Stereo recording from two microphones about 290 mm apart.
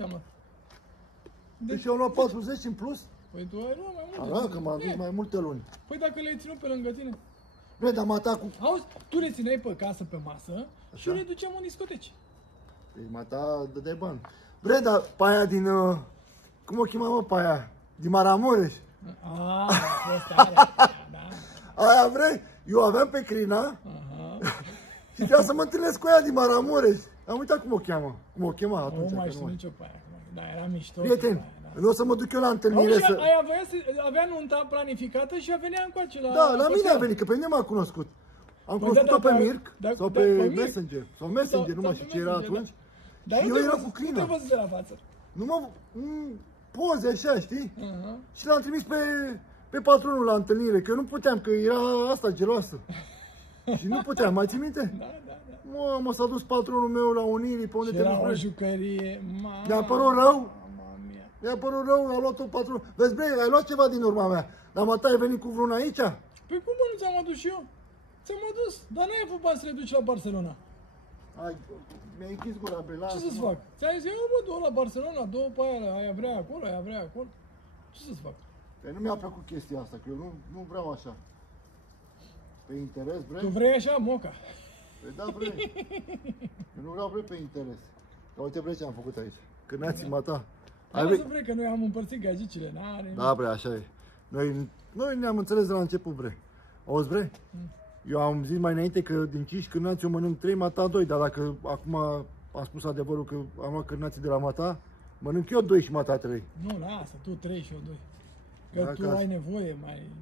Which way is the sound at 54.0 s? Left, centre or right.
Centre.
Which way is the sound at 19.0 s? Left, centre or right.
Centre.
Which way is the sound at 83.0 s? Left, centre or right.
Centre.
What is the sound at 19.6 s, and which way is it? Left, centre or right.
Speech, centre.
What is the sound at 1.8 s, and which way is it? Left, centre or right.
Speech, centre.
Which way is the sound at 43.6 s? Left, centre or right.
Centre.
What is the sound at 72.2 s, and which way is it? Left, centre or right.
Speech, centre.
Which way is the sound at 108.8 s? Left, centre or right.
Centre.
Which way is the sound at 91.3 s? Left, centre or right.
Centre.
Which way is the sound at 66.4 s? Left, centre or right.
Centre.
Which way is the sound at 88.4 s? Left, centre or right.
Centre.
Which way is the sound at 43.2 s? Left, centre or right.
Left.